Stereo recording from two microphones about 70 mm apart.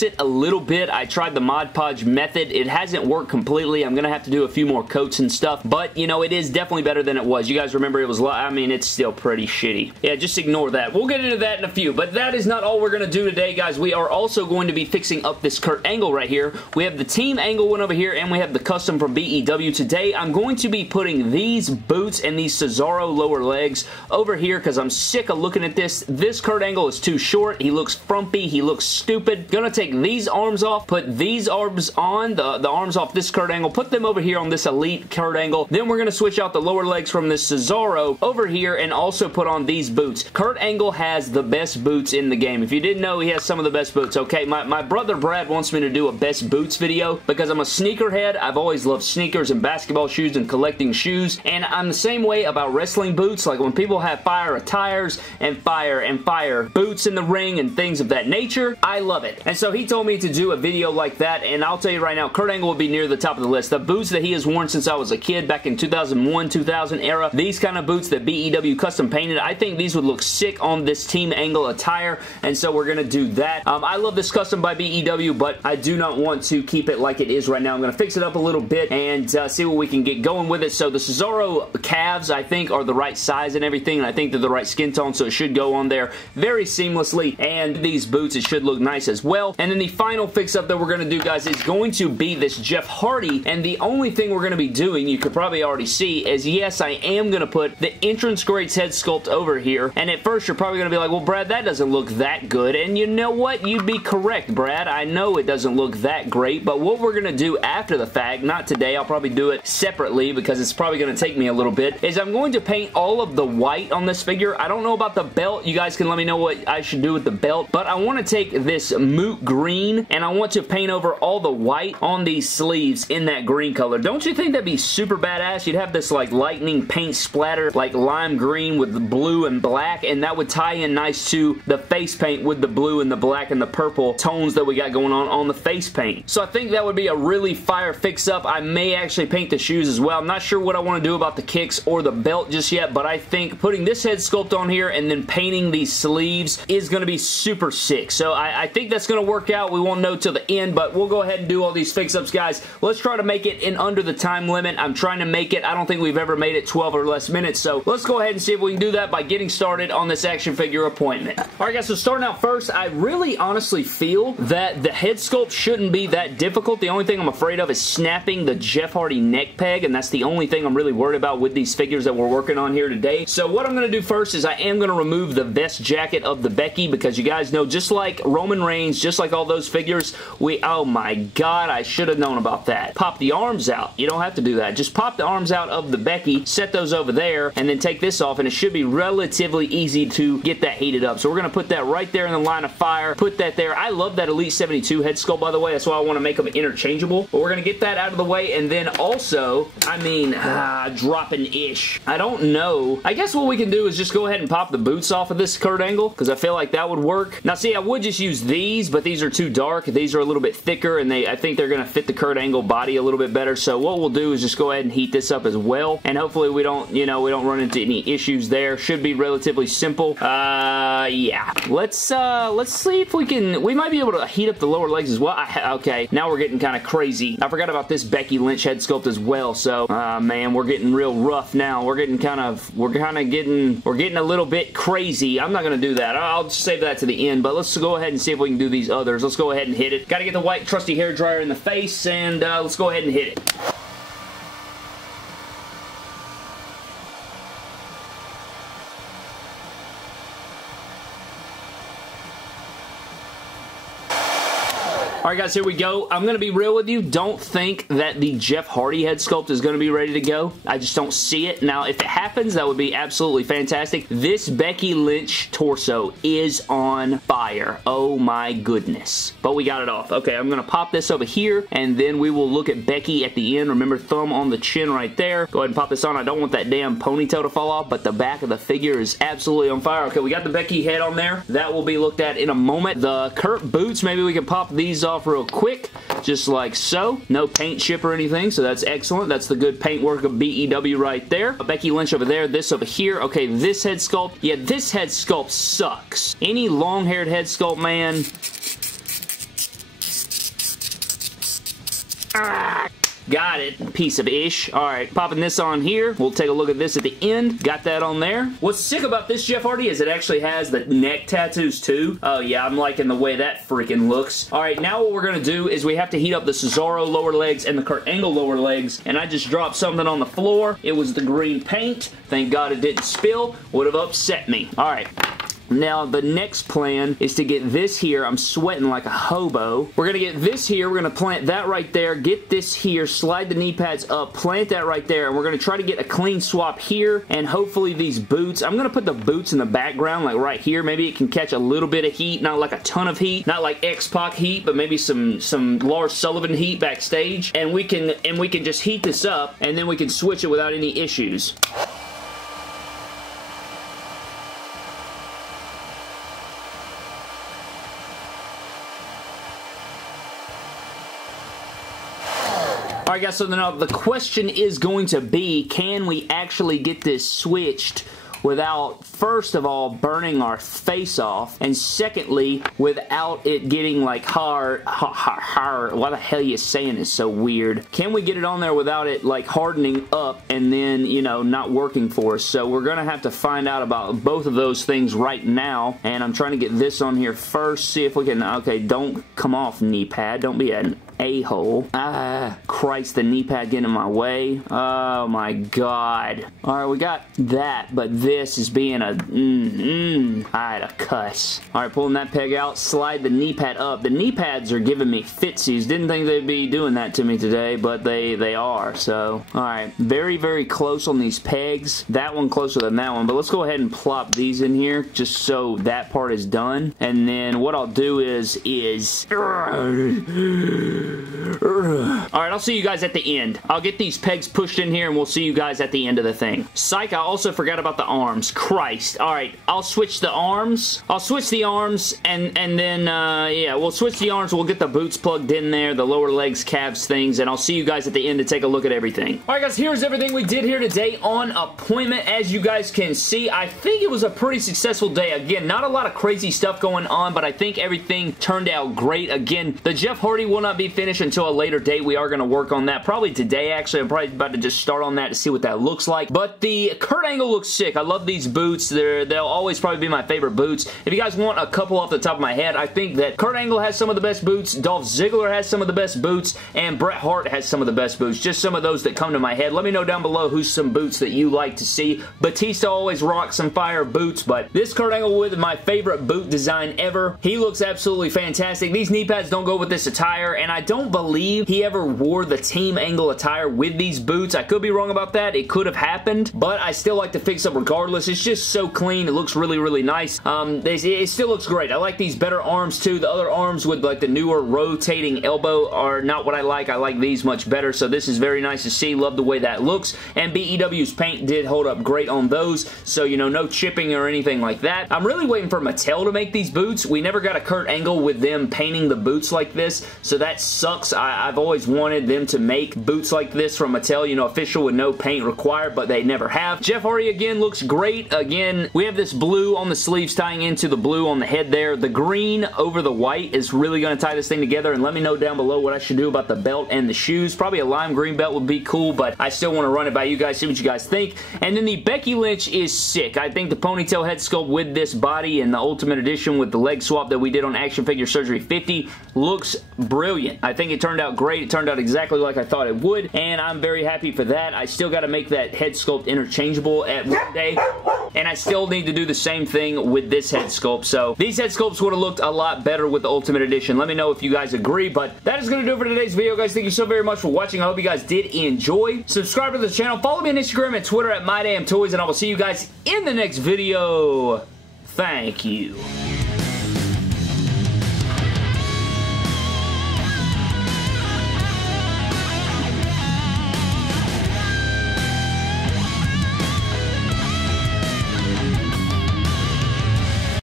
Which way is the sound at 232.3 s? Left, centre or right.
Centre.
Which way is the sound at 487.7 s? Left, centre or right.
Left.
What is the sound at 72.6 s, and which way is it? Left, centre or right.
Speech, left.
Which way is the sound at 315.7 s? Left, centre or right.
Centre.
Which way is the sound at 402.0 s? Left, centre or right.
Left.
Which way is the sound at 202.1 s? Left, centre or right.
Centre.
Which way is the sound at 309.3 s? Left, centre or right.
Left.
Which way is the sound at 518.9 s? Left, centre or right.
Centre.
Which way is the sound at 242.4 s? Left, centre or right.
Centre.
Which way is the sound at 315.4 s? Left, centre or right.
Left.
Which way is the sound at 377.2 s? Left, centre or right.
Left.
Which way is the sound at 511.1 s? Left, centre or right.
Left.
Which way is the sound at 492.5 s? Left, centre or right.
Left.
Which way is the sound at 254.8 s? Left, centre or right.
Centre.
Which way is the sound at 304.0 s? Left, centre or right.
Centre.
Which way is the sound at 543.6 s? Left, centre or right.
Left.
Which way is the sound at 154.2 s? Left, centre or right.
Centre.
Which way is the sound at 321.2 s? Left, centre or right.
Right.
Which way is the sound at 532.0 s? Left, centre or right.
Centre.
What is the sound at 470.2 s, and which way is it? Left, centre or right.
Speech, left.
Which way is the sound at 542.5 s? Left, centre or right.
Left.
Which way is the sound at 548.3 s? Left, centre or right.
Centre.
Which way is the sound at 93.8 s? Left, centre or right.
Left.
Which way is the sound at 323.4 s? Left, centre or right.
Centre.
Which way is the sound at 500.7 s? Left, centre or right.
Left.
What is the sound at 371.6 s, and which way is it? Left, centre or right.
Speech, left.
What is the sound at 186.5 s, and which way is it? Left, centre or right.
Speech, centre.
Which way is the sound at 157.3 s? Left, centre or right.
Left.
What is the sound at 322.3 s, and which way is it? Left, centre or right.
Speech, centre.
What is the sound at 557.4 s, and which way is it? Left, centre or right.
Speech, left.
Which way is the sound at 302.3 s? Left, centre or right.
Centre.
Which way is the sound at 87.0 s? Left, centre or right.
Left.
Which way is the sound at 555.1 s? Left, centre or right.
Left.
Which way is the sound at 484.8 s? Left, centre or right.
Centre.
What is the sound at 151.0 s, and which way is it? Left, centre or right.
A man's voice, left.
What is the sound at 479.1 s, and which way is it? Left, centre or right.
Speech, left.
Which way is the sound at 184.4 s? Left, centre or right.
Centre.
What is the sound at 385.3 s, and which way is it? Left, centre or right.
Speech, left.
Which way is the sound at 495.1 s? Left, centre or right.
Centre.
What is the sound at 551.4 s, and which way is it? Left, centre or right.
Speech, centre.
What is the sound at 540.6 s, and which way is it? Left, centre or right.
Speech, centre.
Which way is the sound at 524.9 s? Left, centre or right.
Left.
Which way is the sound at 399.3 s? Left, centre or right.
Left.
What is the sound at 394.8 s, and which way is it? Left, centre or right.
Speech, left.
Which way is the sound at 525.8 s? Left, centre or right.
Left.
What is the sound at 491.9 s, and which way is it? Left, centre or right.
Speech, left.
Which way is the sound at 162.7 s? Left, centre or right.
Left.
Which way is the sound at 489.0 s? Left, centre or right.
Left.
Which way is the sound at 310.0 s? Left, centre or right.
Left.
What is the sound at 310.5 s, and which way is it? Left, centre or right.
Speech, left.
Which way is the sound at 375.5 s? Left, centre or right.
Centre.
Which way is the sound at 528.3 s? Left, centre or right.
Centre.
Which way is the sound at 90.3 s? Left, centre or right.
Left.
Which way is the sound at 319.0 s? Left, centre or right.
Centre.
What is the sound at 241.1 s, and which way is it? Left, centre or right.
Speech, right.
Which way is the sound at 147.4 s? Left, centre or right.
Centre.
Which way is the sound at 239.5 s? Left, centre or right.
Centre.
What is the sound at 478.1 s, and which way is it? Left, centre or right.
Speech, left.